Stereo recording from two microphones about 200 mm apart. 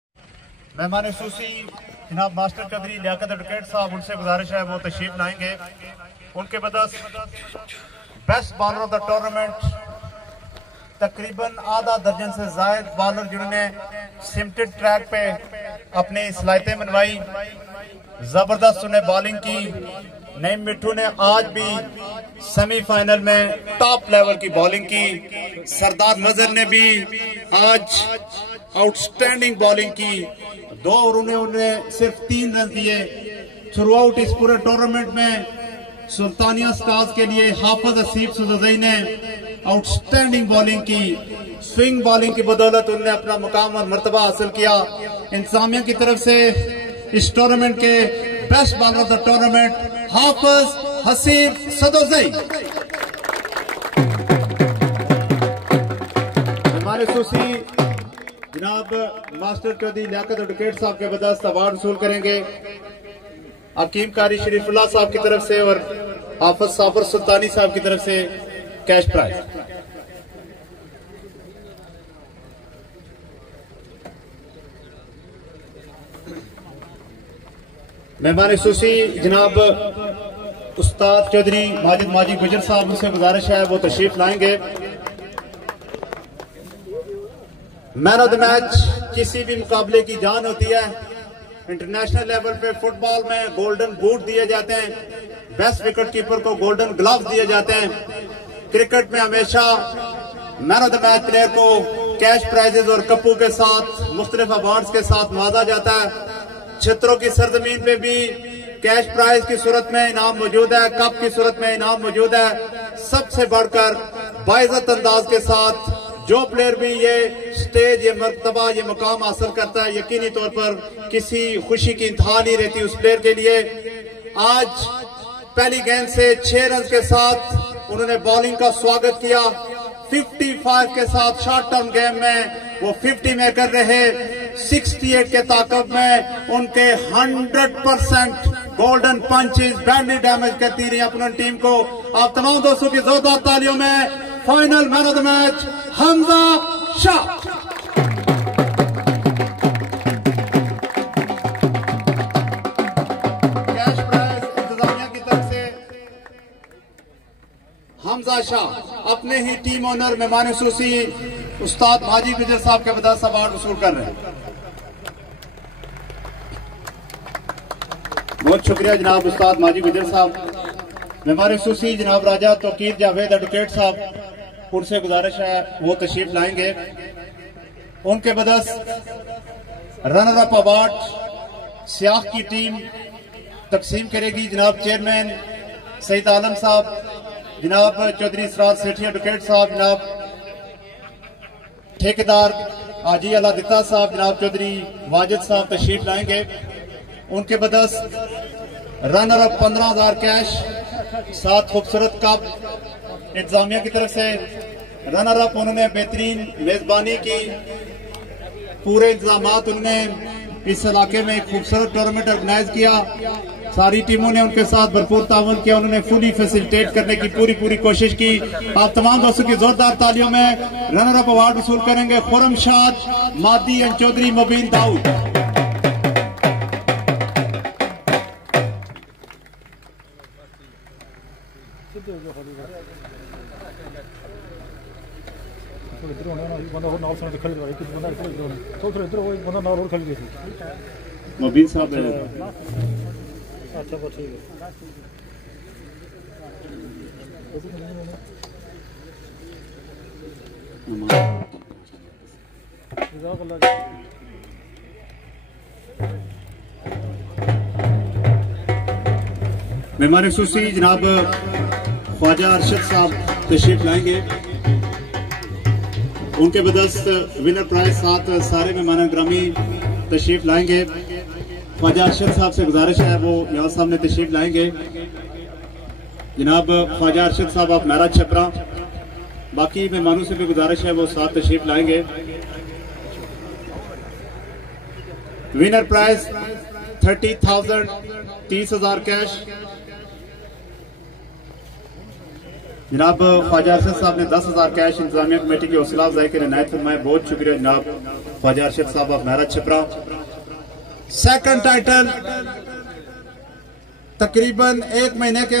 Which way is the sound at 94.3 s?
65° left (ahead or behind).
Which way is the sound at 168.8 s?
25° right (ahead or behind).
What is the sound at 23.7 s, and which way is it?
A man's voice, 25° left (ahead or behind).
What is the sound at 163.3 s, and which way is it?
Speech, 60° left (ahead or behind).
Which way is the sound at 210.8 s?
55° left (ahead or behind).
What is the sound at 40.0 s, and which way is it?
A man's voice, 55° left (ahead or behind).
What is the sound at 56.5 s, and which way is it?
Music, centre (ahead or behind).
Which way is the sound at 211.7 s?
55° left (ahead or behind).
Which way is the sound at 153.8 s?
Centre (ahead or behind).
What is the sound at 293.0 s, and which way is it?
A man's voice, 65° left (ahead or behind).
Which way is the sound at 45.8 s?
30° right (ahead or behind).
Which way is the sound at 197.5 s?
25° right (ahead or behind).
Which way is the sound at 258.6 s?
50° left (ahead or behind).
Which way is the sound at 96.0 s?
65° left (ahead or behind).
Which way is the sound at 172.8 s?
45° left (ahead or behind).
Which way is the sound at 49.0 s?
55° left (ahead or behind).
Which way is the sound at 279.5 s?
65° left (ahead or behind).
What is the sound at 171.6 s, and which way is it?
A man's voice, 30° right (ahead or behind).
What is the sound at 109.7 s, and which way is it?
Music, 15° right (ahead or behind).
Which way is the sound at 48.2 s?
55° left (ahead or behind).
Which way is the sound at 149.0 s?
25° right (ahead or behind).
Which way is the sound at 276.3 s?
60° left (ahead or behind).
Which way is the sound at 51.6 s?
25° right (ahead or behind).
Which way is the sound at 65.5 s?
65° left (ahead or behind).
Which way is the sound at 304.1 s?
60° left (ahead or behind).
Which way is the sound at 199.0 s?
25° right (ahead or behind).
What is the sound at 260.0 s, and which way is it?
A man's voice, 55° left (ahead or behind).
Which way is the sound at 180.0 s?
30° right (ahead or behind).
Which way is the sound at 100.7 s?
65° left (ahead or behind).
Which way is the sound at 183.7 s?
20° right (ahead or behind).